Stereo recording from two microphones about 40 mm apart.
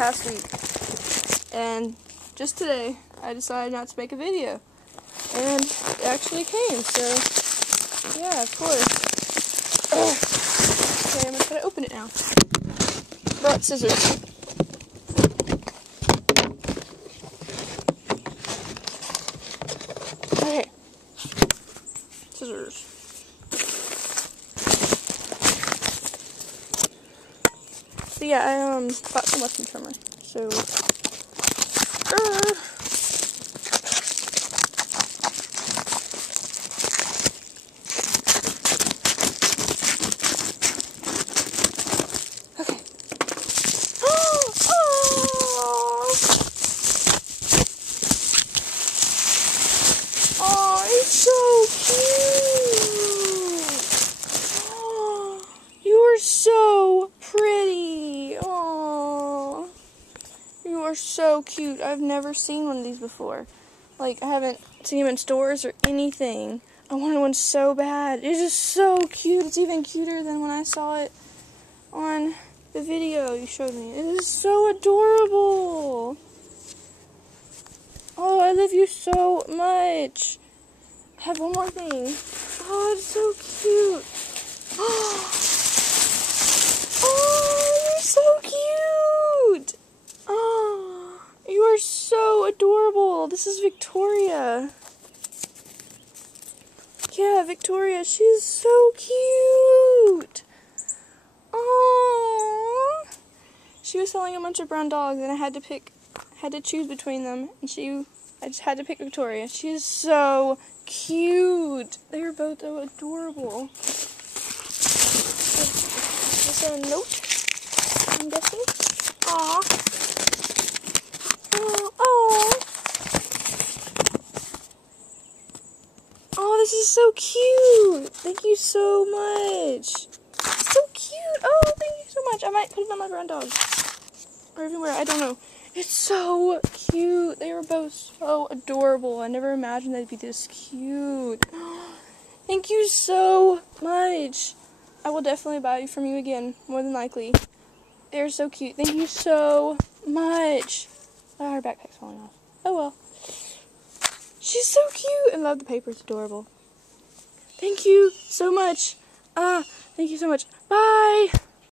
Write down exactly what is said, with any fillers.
past week, and just today I decided not to make a video, and it actually came, so yeah, of course. Okay, I'm gonna try to open it now. Brought scissors. Okay. Scissors. So yeah, I um bought some Western trimmer. So uh, okay. Oh, oh, it's so cute. Oh, you are so pretty. Oh, you are so cute. I've never seen one of these before. Like, I haven't seen them in stores or anything. I wanted one so bad. It's just so cute. It's even cuter than when I saw it on the video you showed me. It is so adorable. Oh, I love you so much. I have one more thing. Oh, it's so cute. Oh, you're so cute. Oh, you are so adorable. This is Victoria. Yeah, Victoria, she's so cute. Oh, she was selling a bunch of brown dogs, and I had to pick, had to choose between them, and she, I just had to pick Victoria. She is so cute. They are both so adorable. Is there a note? I'm guessing. Aww. Oh, oh. Oh, this is so cute. Thank you so much. So cute. Oh, thank you so much. I might put it on my brown dog. Or everywhere. I don't know. It's so cute. They were both so adorable. I never imagined they'd be this cute. Thank you so much. I will definitely buy you from you again, more than likely. They're so cute. Thank you so much. Oh, her backpack's falling off. Oh well. She's so cute. I love the paper. It's adorable. Thank you so much. Ah, uh, thank you so much. Bye.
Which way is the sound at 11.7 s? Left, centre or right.
Centre.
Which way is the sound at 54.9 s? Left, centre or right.
Right.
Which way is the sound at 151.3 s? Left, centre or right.
Centre.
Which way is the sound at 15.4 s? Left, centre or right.
Centre.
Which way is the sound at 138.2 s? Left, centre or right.
Left.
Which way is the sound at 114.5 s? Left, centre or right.
Centre.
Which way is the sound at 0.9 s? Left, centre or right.
Centre.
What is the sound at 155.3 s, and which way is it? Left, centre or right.
Speech, centre.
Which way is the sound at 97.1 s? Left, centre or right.
Centre.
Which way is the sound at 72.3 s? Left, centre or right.
Right.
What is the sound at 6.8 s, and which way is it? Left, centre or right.
Crumpling, centre.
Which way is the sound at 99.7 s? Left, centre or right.
Left.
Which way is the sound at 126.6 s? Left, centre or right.
Centre.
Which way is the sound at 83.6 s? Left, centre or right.
Left.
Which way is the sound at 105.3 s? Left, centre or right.
Centre.